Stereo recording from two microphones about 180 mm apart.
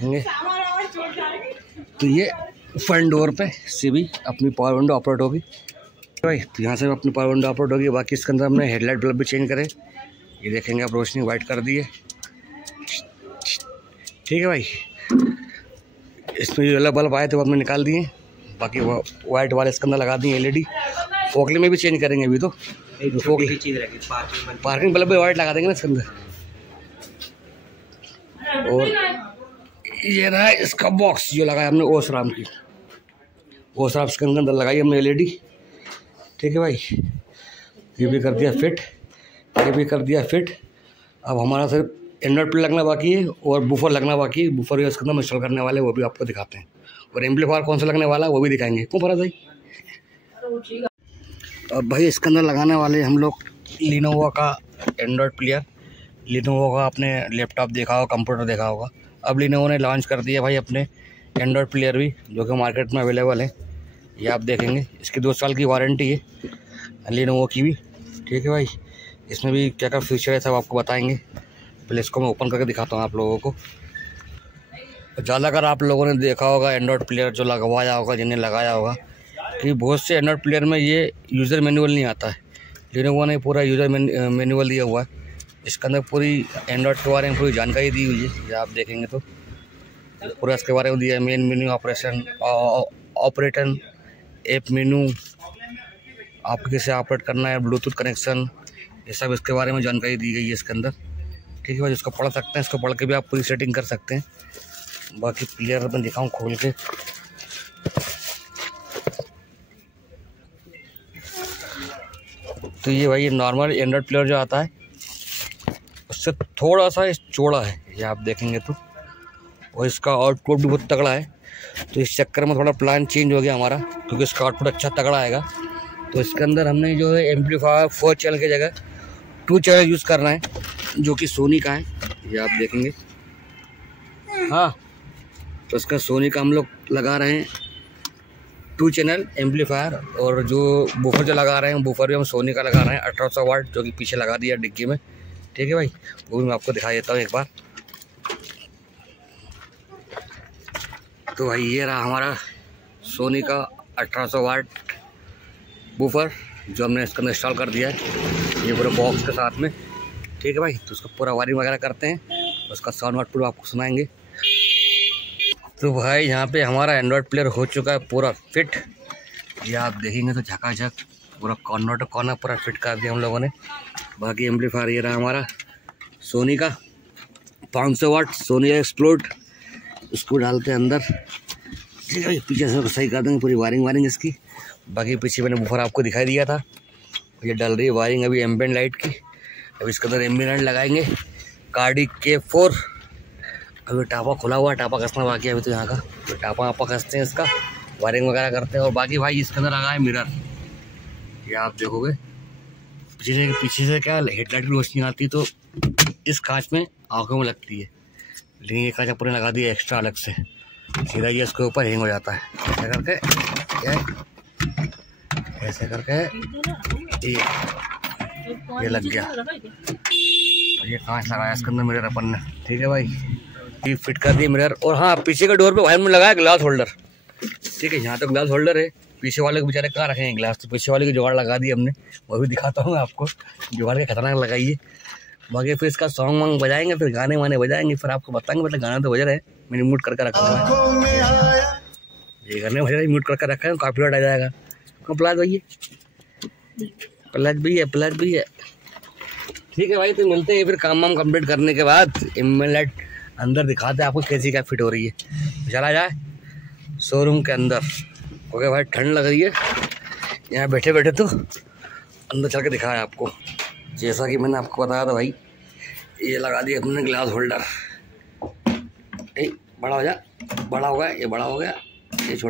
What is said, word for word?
तो ये front door पे से भी अपनी पावर विंडो ऑपरेट होगी भाई। तो यहाँ से अपनी पावर विंडो ऑपरेट होगी। बाकी इसके अंदर हमने हेडलाइट बल्ब भी चेंज करे, ये देखेंगे आप रोशनी वाइट कर दी है, ठीक है भाई। इसमें जो येलो बल्ब आए थे वो हमने निकाल दिए, बाकी वो वाइट वाले इसके अंदर लगा दिए एलईडी। फोकली में भी चेंज करेंगे अभी, तो फोकली चीज़ रहेगी, पार्किंग बल्ब भी वाइट लगा देंगे ना इसके अंदर। और ये रहा इसका बॉक्स जो लगाया हमने ओसराम की, ओसराम इसके अंदर लगाई हमने एलईडी, ठीक है भाई। ये भी कर दिया फिट, ये भी कर दिया फिट। अब हमारा सिर्फ एंड्रॉइड प्ले लगना बाकी है और बूफर लगना बाकी है। बूफर इसके अंदर इंस्टॉल करने वाले वो भी आपको दिखाते हैं, और एम्पलीफायर कौन सा लगने वाला है वो भी दिखाएंगे। क्यों फराज भाई? अब भाई इसके अंदर लगाने वाले हम लोग लिनोवो का एंड्रॉइड प्लेयर। लिनोवो का आपने लैपटॉप देखा होगा, कंप्यूटर देखा होगा। अब लिनोवो ने लॉन्च कर दिया भाई अपने एंड्रॉइड प्लेयर भी, जो कि मार्केट में अवेलेबल है। ये आप देखेंगे, इसकी दो साल की वारंटी है लिनोवो की भी, ठीक है भाई। इसमें भी क्या क्या फीचर है सब आपको बताएंगे। पहले इसको मैं ओपन करके दिखाता हूँ आप लोगों को। ज़्यादातर आप लोगों ने देखा होगा एंड्रॉइड प्लेयर जो लगवाया होगा, जिन्हें लगाया होगा, कि बहुत से एंड्रॉइड प्लेयर में ये यूज़र मैनुअल नहीं आता है। लिनोवो ने पूरा यूज़र मैनुअल दिया हुआ है। इसके अंदर पूरी एंड्रॉइड के बारे में पूरी जानकारी दी हुई है। ये आप देखेंगे तो पूरा इसके बारे में दिया है। मेन मेन्यू, ऑपरेशन, ऑपरेटन, ऐप मेनू, आपको कैसे ऑपरेट करना है, ब्लूटूथ कनेक्शन, ये सब इसके बारे में जानकारी दी गई है इसके अंदर, ठीक है भाई। इसको पढ़ सकते हैं, इसको पढ़ के भी आप पूरी सेटिंग कर सकते हैं। बाकी प्लेयर मैं दिखाऊँ खोल के, तो ये भाई नॉर्मल एंड्रॉइड प्लेयर जो आता है उससे थोड़ा सा चौड़ा है, ये आप देखेंगे तो। और इसका आउटपुट भी बहुत तगड़ा है, तो इस चक्कर में थोड़ा प्लान चेंज हो गया हमारा, क्योंकि इसका आउटपुट अच्छा तगड़ा आएगा। तो इसके अंदर हमने जो है एम्पलीफायर फोर चैनल की जगह टू चैनल यूज़ करना है, जो कि सोनी का है, ये आप देखेंगे। हाँ, तो इसका सोनी का हम लोग लगा रहे हैं टू चैनल एम्पलीफायर, और जो बूफर जो लगा रहे हैं बूफर भी हम सोनी का लगा रहे हैं अठारह सौ वाट, जो कि पीछे लगा दिया डिग्गी में, ठीक है भाई। वो भी मैं आपको दिखा देता हूँ एक बार। तो भाई ये रहा हमारा सोनी का अठारह सौ वाट बूफर, जो हमने इसके अंदर इंस्टॉल कर दिया है, ये पूरे बॉक्स के साथ में, ठीक है भाई। तो उसका पूरा वायरिंग वगैरह करते हैं, उसका साउंड आउटपुट आपको सुनाएंगे। तो भाई यहाँ पे हमारा एंड्रॉइड प्लेयर हो चुका है पूरा फिट। ये आप देखेंगे तो झकाझक पूरा कॉर्नर टू कॉर्नर पूरा फिट कर दिया हम लोगों ने। बाकी एम्पलीफायर ये रहा हमारा सोनी का पाँच सौ वाट सोनी एक्सप्लोड, उसको डालते हैं अंदर, ठीक है। पीछे से सही कर देंगे पूरी वायरिंग वायरिंग इसकी। बाकी पीछे मैंने बूफर आपको दिखाई दिया था। ये डल रही है वायरिंग अभी एम्बिएंट लाइट की। अब इसके अंदर एम्बिएंट लाइट लगाएंगे कार्डिक के फोर। अभी टापा खुला हुआ है, टापा कसना बाकी है अभी तो यहाँ का, तो टापा वापा कसते हैं, इसका वायरिंग वगैरह करते हैं। और बाकी भाई इसके अंदर लगा है मिरर, ये आप देखोगे पीछे से पीछे से क्या हेडलाइट की रोशनी आती है तो इस कांच में आंखों में लगती है, लेकिन ये कांच पूरे लगा दिया एक्स्ट्रा अलग से, सीधा ये इसके ऊपर हैंग हो जाता है। ऐसा करके क्या ऐसे करके ये ये लग गया, ये कांच लगाया इसके अंदर मिरर अपन ने, ठीक है भाई। ये फिट कर दिए मिरर। और हाँ, पीछे के डोर पे भाई हमने लगाया ग्लास होल्डर, ठीक है। यहाँ तो ग्लास होल्डर है, पीछे वाले को बेचारे कहाँ रखेंगे ग्लास, तो पीछे वाले की जुगाड़ लगा दी हमने, वो भी दिखाता हूँ आपको, जुगाड़ के खतरनाक लगाइए। बाकी फिर इसका सॉन्ग वॉन्ग बजाएंगे, फिर गाने वाने बजाएंगे, फिर आपको बताएंगे। मतलब गाना तो बज रहा है, मैंने म्यूट करके रखा हुआ है, ये गाने बज रहे म्यूट करके रखा है, कॉपीराइट आ जाएगा। कौन प्लाज भैया, प्लाज भैया, प्लाज भैया, ठीक है भाई। तो मिलते हैं फिर काम वाम कंप्लीट करने के बाद। एम्बिएंट अंदर दिखाते हैं आपको कैसी क्या फिट हो रही है। चला जाए शोरूम के अंदर, ओके भाई। ठंड लग रही है यहाँ बैठे बैठे, तो अंदर चल के दिखाया आपको। जैसा कि मैंने आपको बताया था भाई, ये लगा दिया अपने ग्लास होल्डर। बड़ा हो जा, बड़ा हो गया, ये बड़ा हो गया, ये छोटा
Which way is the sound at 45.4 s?
Centre (ahead or behind).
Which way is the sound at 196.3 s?
5° right (ahead or behind).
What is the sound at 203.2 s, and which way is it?
Speech, 40° left (ahead or behind).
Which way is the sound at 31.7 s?
10° left (ahead or behind).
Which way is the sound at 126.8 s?
40° right (ahead or behind).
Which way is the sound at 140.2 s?
20° right (ahead or behind).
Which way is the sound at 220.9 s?
15° left (ahead or behind).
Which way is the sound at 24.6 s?
5° right (ahead or behind).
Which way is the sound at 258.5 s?
10° right (ahead or behind).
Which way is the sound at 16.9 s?
15° left (ahead or behind).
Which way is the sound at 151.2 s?
Centre (ahead or behind).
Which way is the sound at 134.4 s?
15° left (ahead or behind).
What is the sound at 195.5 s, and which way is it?
Speech, 20° right (ahead or behind).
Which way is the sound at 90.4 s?
5° right (ahead or behind).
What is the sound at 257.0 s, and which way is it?
Speech, 20° left (ahead or behind).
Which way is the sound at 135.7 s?
Centre (ahead or behind).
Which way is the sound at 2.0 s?
Centre (ahead or behind).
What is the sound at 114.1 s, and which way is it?
Speech, 10° left (ahead or behind).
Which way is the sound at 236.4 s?
5° left (ahead or behind).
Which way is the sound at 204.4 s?
35° left (ahead or behind).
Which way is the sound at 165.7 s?
5° left (ahead or behind).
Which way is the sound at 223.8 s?
5° right (ahead or behind).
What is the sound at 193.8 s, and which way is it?
Speech, 15° right (ahead or behind).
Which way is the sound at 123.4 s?
35° right (ahead or behind).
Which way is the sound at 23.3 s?
10° right (ahead or behind).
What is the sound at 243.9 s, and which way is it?
Speech, 20° left (ahead or behind).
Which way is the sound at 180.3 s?
20° left (ahead or behind).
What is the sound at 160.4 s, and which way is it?
Speech, 10° right (ahead or behind).